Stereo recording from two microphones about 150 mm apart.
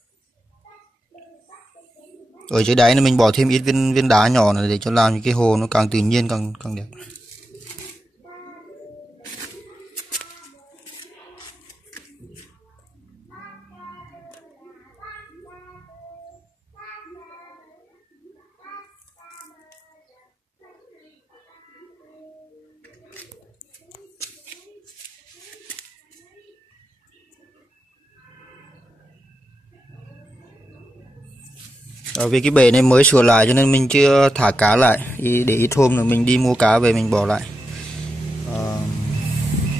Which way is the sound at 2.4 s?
5° left (ahead or behind).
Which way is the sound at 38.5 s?
20° left (ahead or behind).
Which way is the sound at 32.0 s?
5° left (ahead or behind).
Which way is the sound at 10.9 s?
30° left (ahead or behind).